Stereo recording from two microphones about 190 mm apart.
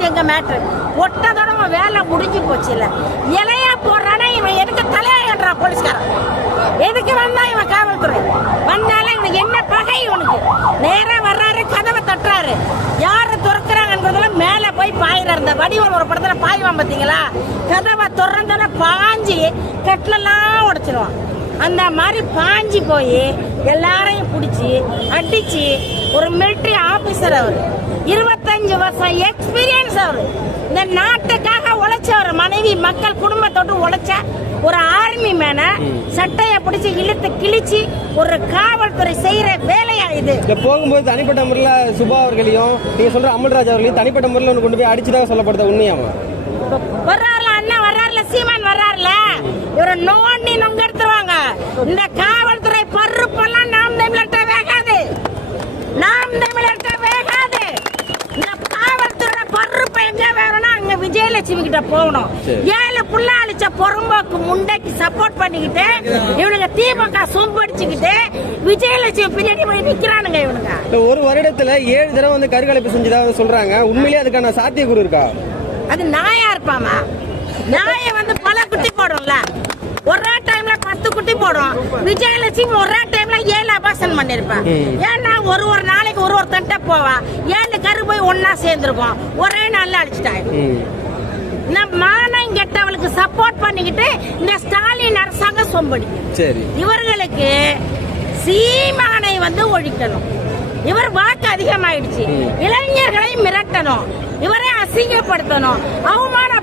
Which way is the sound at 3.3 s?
5° right (ahead or behind).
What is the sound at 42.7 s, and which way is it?
Speech, 45° left (ahead or behind).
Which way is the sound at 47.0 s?
5° right (ahead or behind).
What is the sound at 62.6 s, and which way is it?
A man's voice, 5° right (ahead or behind).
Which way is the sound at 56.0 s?
Centre (ahead or behind).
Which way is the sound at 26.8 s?
5° right (ahead or behind).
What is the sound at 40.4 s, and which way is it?
Speech, 40° left (ahead or behind).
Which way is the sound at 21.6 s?
10° right (ahead or behind).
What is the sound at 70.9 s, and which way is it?
Speech, 50° left (ahead or behind).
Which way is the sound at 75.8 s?
Centre (ahead or behind).